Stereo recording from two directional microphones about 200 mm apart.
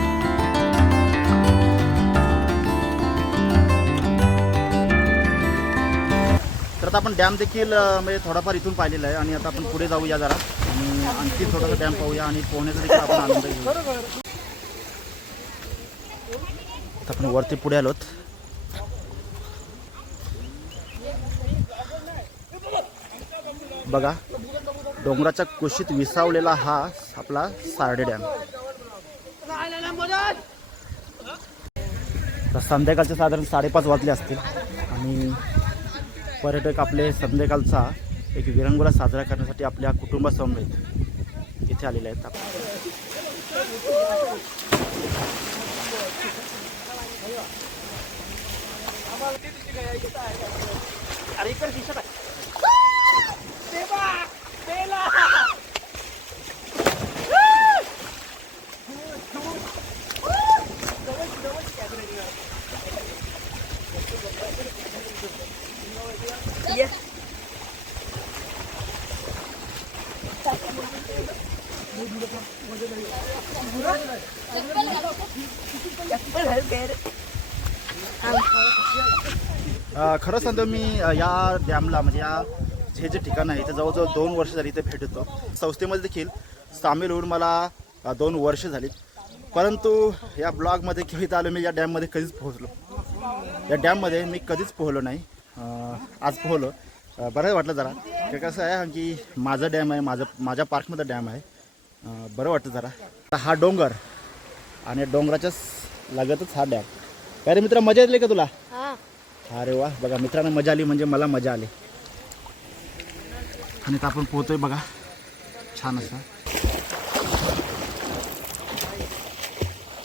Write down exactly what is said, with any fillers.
तर आता आपण डॅम देखील म्हणजे थोडाफार इथून पाहिलेला आहे आणि आता आपण पुढे जाऊया जरा आणि आणखी थोडासा डॅम पाहूया आणि पोहण्याचा देखील आपण आनंद घेऊ. आता आपण वरती पुढे आलोत. बघा डोंगराच्या कुशीत विसावलेला हा आपला सार्डे डॅम. संध्याकाळचे साधारण साडेपाच वाजले असतील आणि पर्यटक आपले संध्याकाळचा एक विरंगुळा साजरा करण्यासाठी आपल्या कुटुंबासमवेत इथे आलेले आहेत. खरं सांगतो मी या डॅमला म्हणजे या हे जे ठिकाण आहे इथे जवळजवळ दोन वर्ष झाली इथे भेट होतो. संस्थेमध्ये देखील सामील होऊन मला दोन वर्ष झाली, परंतु या ब्लॉगमध्ये किंवा इथं आलो मी या डॅममध्ये कधीच पोहोचलो या डॅममध्ये मी कधीच पोहलो नाही. आज पोहलो बरं वाटलं जरा. ते कसं आहे की माझं डॅम आहे, माझं माझ्या पार्कमध्ये डॅम आहे, बरं वाटतं जरा. हा डोंगर आणि डोंगराच्याच लागतच हा डॅम. काय रे मित्र मजा येते का तुला? अरे वा बघा मित्रांनो मजा आली म्हणजे मला मजा आली. आणि आता आपण पोहतोय बघा छान असं.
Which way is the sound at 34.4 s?
55° right (ahead or behind).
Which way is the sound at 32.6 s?
10° left (ahead or behind).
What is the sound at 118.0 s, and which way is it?
Boat, 25° right (ahead or behind).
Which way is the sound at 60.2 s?
15° right (ahead or behind).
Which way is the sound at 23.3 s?
50° right (ahead or behind).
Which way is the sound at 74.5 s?
25° right (ahead or behind).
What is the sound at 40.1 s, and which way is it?
Speech, 5° left (ahead or behind).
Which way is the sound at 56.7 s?
5° right (ahead or behind).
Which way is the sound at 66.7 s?
25° right (ahead or behind).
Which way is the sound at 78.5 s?
25° right (ahead or behind).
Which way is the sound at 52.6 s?
20° right (ahead or behind).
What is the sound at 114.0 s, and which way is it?
Speech, centre (ahead or behind).